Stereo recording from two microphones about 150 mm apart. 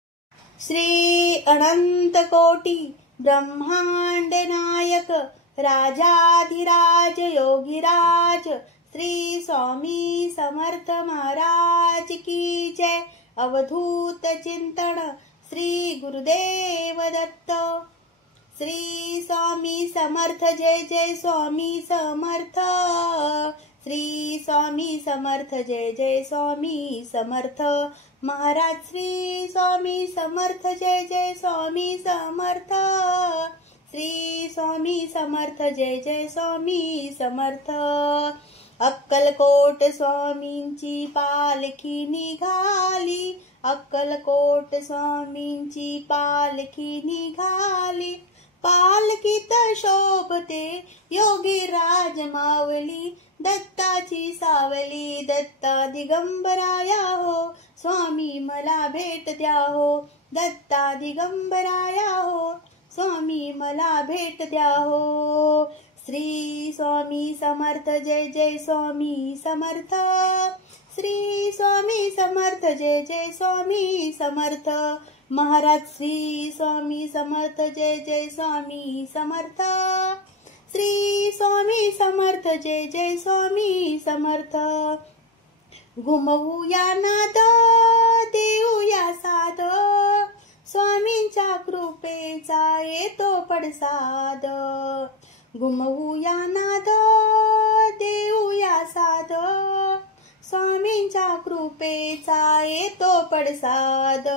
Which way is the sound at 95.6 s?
55° left (ahead or behind).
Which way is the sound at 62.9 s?
50° left (ahead or behind).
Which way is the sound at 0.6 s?
55° left (ahead or behind).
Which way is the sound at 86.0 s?
55° left (ahead or behind).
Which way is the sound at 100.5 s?
50° left (ahead or behind).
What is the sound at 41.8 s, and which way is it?
Child singing, 50° left (ahead or behind).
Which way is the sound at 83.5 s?
55° left (ahead or behind).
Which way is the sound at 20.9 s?
50° left (ahead or behind).